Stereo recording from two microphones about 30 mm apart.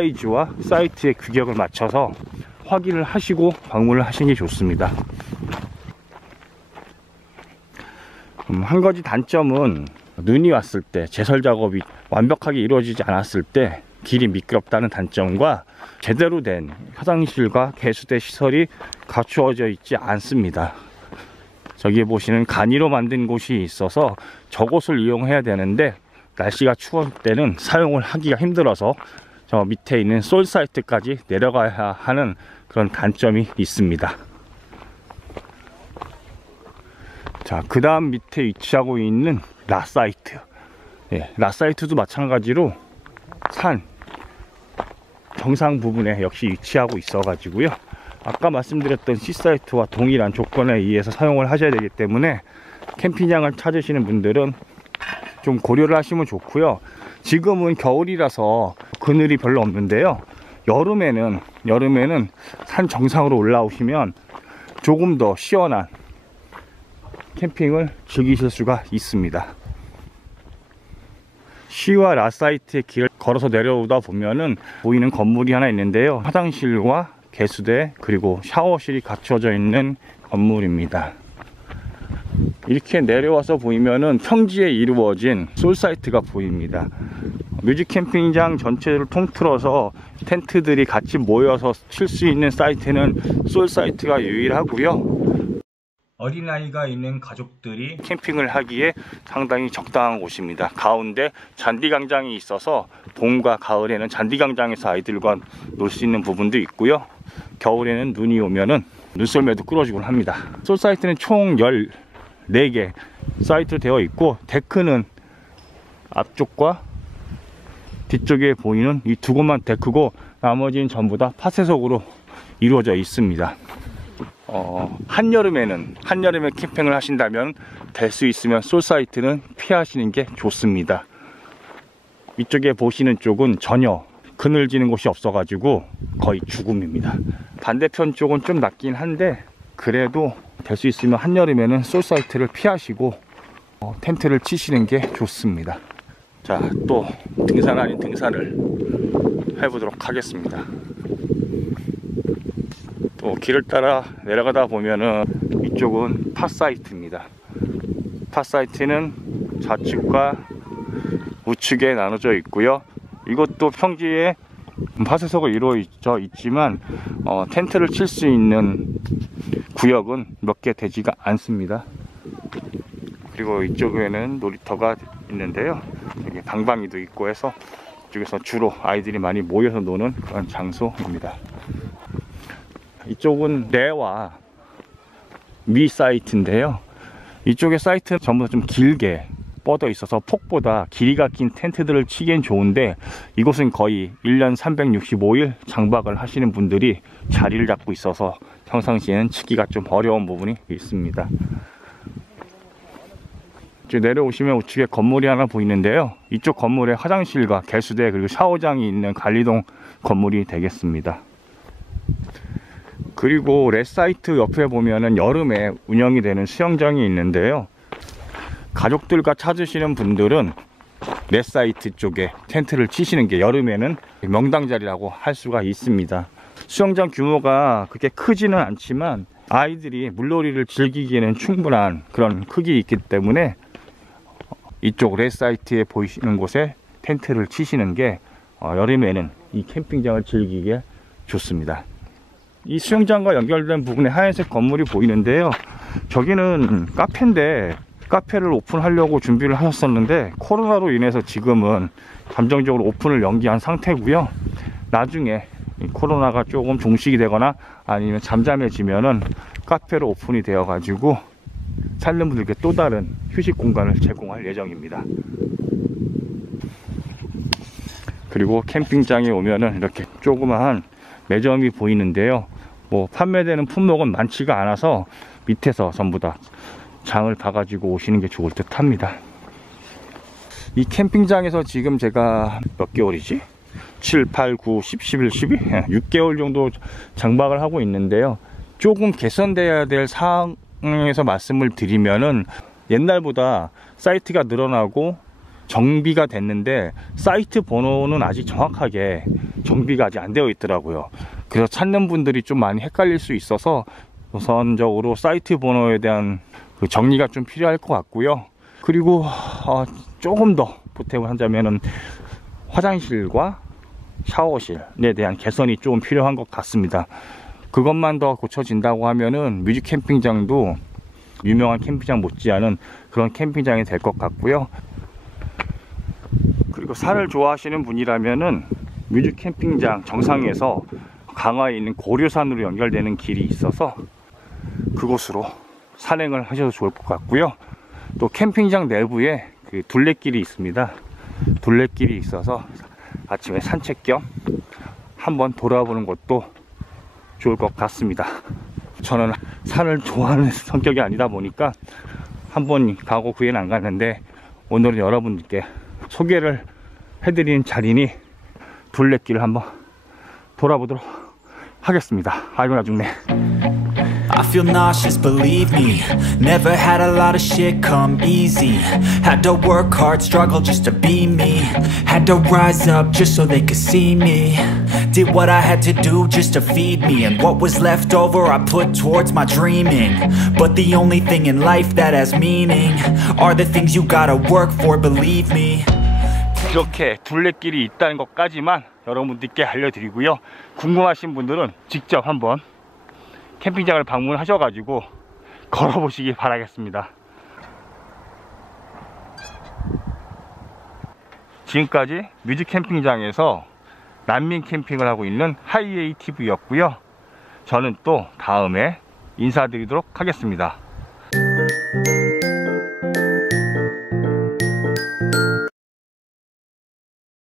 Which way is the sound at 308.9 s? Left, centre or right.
Left.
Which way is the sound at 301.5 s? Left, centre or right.
Centre.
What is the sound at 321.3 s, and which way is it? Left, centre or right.
Speech, left.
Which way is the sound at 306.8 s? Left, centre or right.
Centre.